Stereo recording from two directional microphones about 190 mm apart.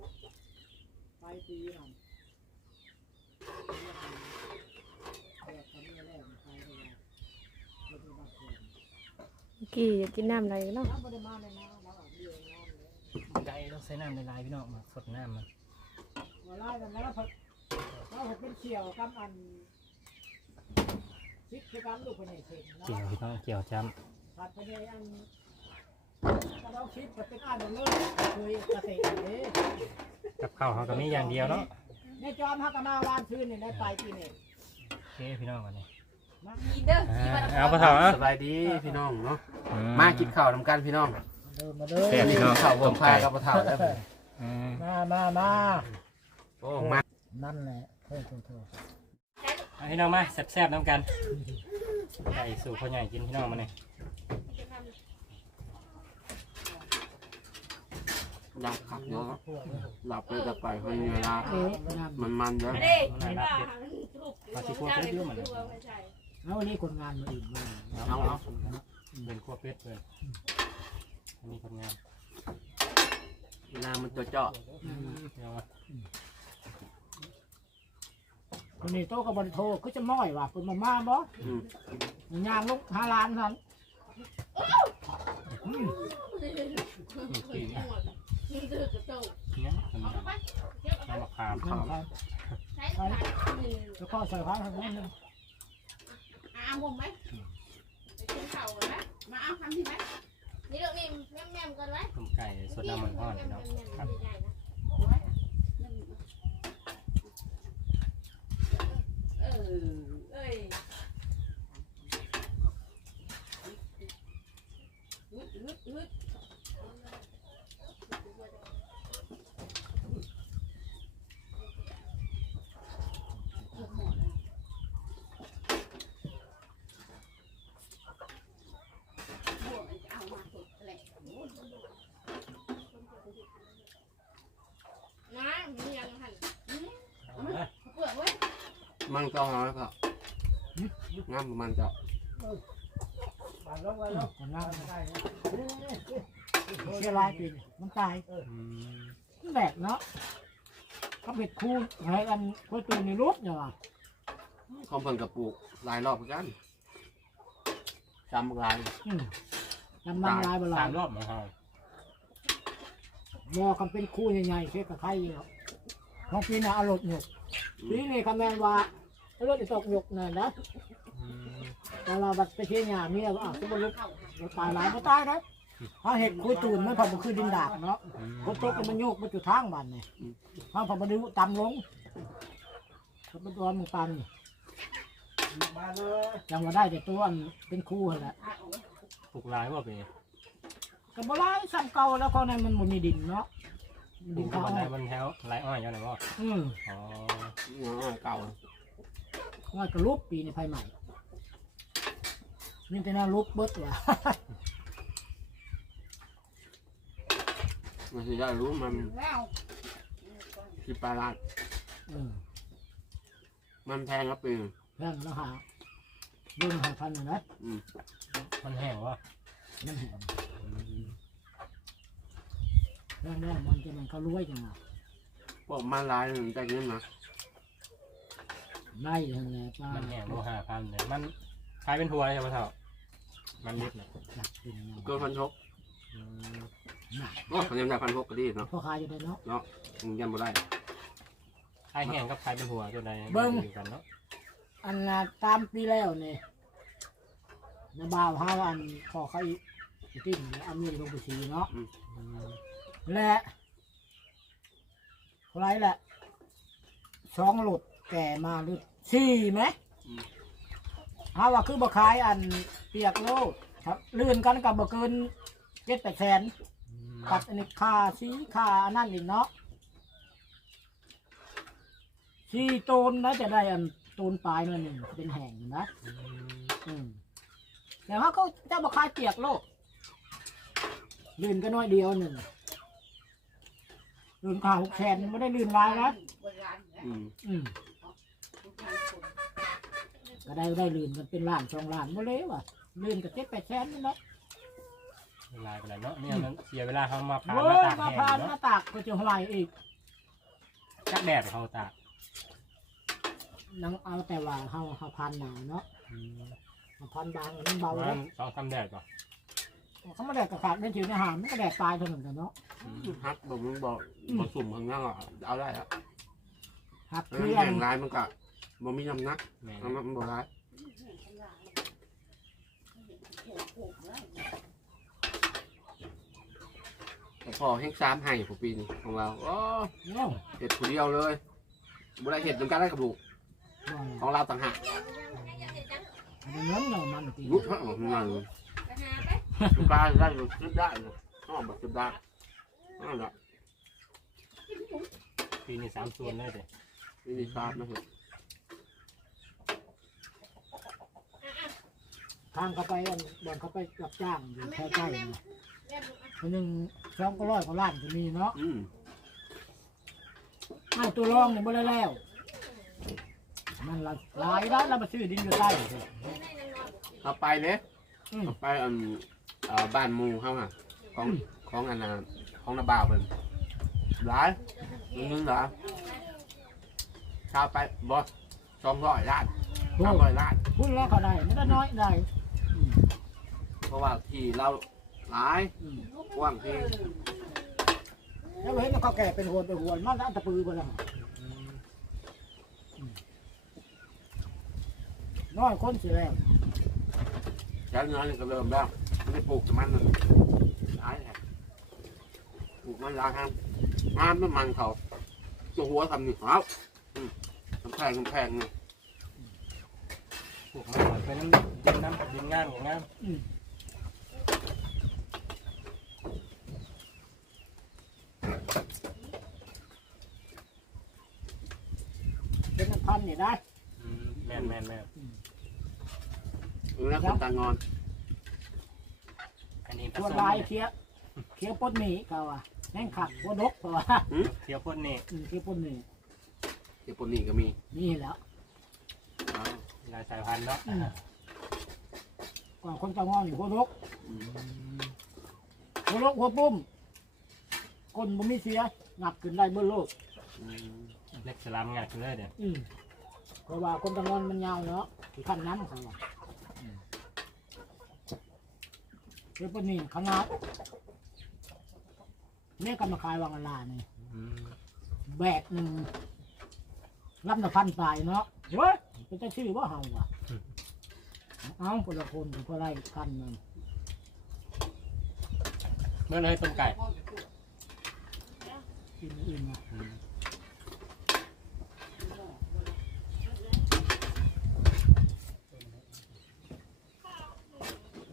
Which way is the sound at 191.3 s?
10° left (ahead or behind).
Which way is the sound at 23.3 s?
15° left (ahead or behind).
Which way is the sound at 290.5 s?
10° left (ahead or behind).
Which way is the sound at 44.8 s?
15° right (ahead or behind).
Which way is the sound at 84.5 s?
45° right (ahead or behind).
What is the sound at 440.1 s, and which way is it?
Speech, 15° right (ahead or behind).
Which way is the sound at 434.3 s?
10° right (ahead or behind).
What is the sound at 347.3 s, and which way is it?
Speech, 10° right (ahead or behind).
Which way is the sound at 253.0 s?
15° left (ahead or behind).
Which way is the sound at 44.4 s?
Centre (ahead or behind).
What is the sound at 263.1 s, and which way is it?
Speech, 5° left (ahead or behind).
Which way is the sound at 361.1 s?
5° left (ahead or behind).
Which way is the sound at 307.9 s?
20° right (ahead or behind).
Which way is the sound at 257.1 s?
15° left (ahead or behind).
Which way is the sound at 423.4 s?
10° left (ahead or behind).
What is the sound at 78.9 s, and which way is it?
Speech, 10° left (ahead or behind).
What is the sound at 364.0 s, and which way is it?
Speech, 10° left (ahead or behind).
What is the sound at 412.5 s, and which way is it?
Speech, 25° right (ahead or behind).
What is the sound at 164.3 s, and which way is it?
Speech, 10° left (ahead or behind).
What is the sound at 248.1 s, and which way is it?
Speech, 10° left (ahead or behind).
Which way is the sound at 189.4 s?
15° right (ahead or behind).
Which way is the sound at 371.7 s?
10° right (ahead or behind).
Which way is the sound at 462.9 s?
10° left (ahead or behind).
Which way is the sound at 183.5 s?
10° left (ahead or behind).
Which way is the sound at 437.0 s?
10° right (ahead or behind).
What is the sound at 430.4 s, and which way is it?
Speech, 10° left (ahead or behind).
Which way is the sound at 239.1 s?
10° right (ahead or behind).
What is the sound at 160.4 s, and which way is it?
Speech, 10° left (ahead or behind).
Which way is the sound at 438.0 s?
5° left (ahead or behind).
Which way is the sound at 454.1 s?
5° left (ahead or behind).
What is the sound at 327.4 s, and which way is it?
Speech, 10° right (ahead or behind).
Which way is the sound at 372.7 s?
10° right (ahead or behind).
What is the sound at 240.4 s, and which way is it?
Speech, centre (ahead or behind).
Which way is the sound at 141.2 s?
15° right (ahead or behind).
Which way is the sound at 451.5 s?
15° right (ahead or behind).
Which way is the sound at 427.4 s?
10° right (ahead or behind).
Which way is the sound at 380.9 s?
10° left (ahead or behind).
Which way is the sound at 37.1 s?
Centre (ahead or behind).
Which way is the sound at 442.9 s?
10° left (ahead or behind).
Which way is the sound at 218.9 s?
15° right (ahead or behind).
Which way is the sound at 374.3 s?
5° right (ahead or behind).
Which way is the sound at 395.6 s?
15° left (ahead or behind).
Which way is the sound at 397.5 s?
10° right (ahead or behind).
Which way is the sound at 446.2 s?
15° left (ahead or behind).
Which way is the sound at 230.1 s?
15° right (ahead or behind).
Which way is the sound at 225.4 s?
10° right (ahead or behind).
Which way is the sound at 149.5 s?
10° left (ahead or behind).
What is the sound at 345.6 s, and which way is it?
Speech, 15° right (ahead or behind).